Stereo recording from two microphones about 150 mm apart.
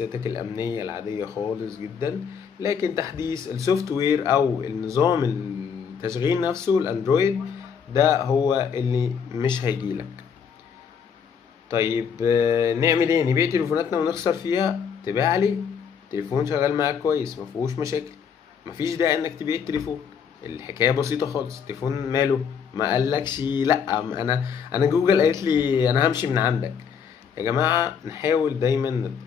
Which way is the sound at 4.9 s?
30° left (ahead or behind).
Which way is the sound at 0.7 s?
30° left (ahead or behind).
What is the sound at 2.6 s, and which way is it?
Speech, 20° right (ahead or behind).